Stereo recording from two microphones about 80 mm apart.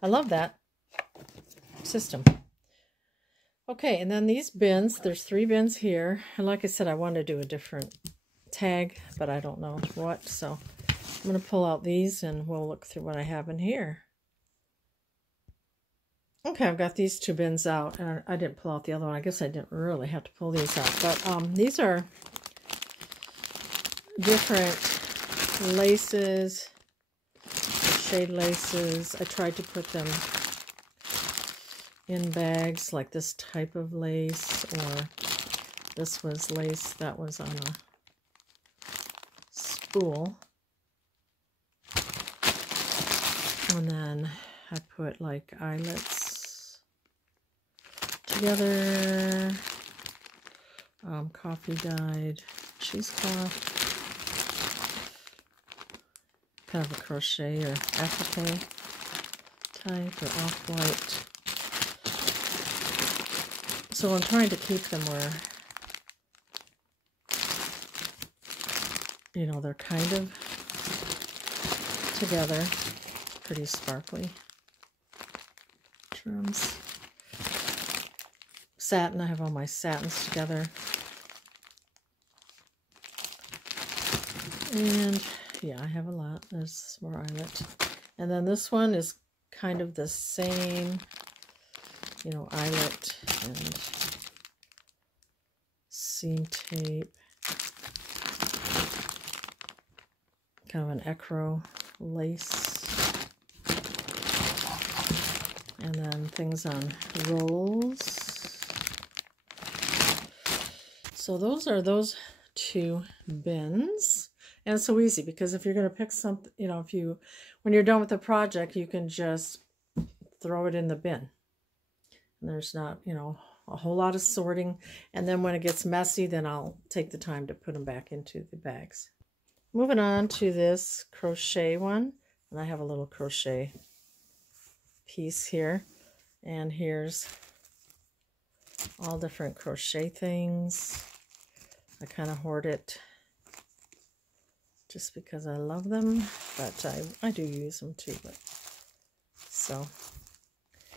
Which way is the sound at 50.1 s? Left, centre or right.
Right.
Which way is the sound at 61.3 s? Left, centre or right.
Centre.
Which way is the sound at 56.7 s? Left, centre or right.
Centre.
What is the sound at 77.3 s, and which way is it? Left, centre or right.
Crumpling, centre.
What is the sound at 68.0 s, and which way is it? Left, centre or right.
Crumpling, right.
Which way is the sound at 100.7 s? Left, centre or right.
Centre.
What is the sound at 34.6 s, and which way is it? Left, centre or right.
Speech, right.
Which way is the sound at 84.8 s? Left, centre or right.
Centre.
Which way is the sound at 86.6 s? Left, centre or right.
Centre.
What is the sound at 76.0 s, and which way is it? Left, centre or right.
Tearing, centre.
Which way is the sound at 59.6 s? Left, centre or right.
Right.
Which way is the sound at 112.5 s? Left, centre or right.
Centre.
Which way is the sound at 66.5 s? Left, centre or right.
Right.